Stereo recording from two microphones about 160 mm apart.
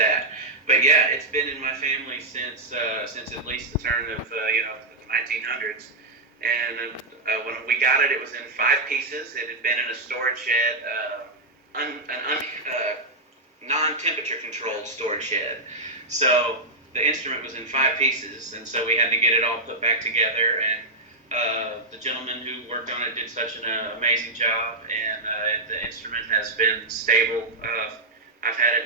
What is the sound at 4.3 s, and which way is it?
Speech, 65° right (ahead or behind).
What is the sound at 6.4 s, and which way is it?
Speech, 70° right (ahead or behind).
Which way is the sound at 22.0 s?
45° right (ahead or behind).